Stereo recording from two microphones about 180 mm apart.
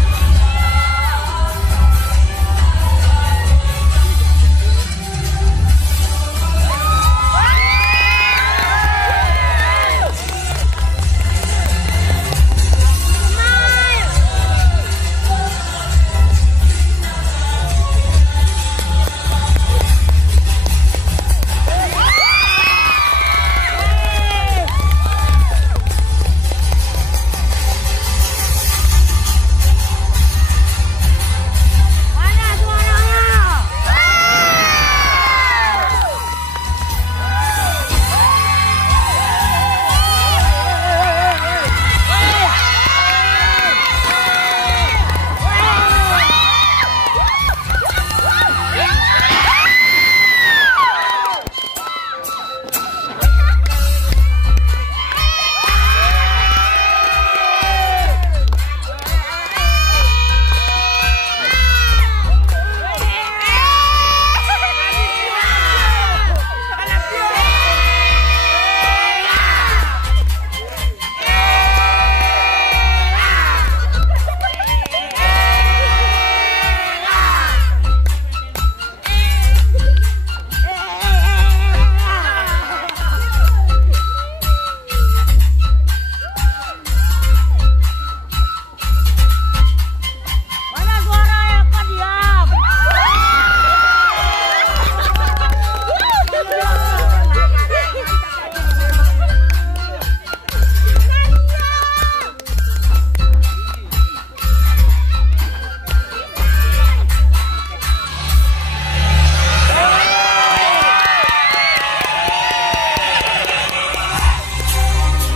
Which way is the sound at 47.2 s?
65° right (ahead or behind).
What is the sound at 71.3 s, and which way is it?
Music, 65° left (ahead or behind).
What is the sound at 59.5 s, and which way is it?
Music, 55° left (ahead or behind).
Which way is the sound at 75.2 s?
60° left (ahead or behind).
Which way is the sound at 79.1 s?
60° left (ahead or behind).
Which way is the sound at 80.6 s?
15° left (ahead or behind).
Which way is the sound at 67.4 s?
60° left (ahead or behind).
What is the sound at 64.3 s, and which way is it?
Music, 20° left (ahead or behind).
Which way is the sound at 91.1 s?
10° right (ahead or behind).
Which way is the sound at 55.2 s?
45° left (ahead or behind).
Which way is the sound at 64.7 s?
60° left (ahead or behind).